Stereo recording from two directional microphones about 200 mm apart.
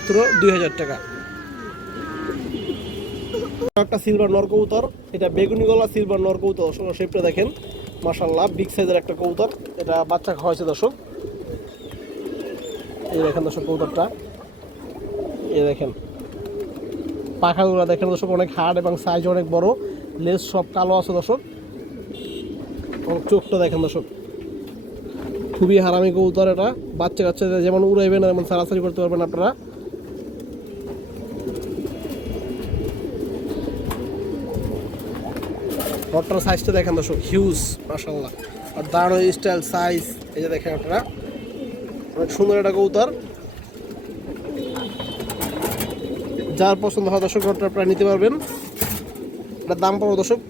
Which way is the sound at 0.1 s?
Centre (ahead or behind).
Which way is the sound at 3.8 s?
40° right (ahead or behind).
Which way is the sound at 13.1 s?
30° right (ahead or behind).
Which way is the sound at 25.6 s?
30° right (ahead or behind).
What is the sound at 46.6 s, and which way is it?
Speech, 5° right (ahead or behind).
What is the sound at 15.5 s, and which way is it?
Speech, 35° right (ahead or behind).